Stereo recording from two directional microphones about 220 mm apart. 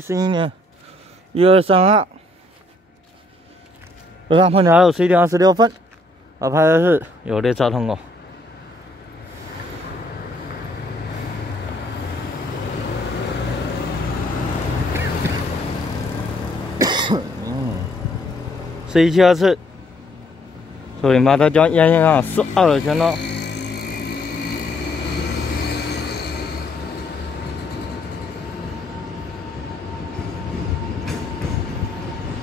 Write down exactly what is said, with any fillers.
声音呢？一二三二。路上碰巧还有十一点二十六分，我拍的是有列车通过。嗯，十一七二次，所以马达将沿线上十二的圈道。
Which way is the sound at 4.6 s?
5° right (ahead or behind).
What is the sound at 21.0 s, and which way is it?
Speech, centre (ahead or behind).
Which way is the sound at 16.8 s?
20° right (ahead or behind).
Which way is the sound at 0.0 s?
15° right (ahead or behind).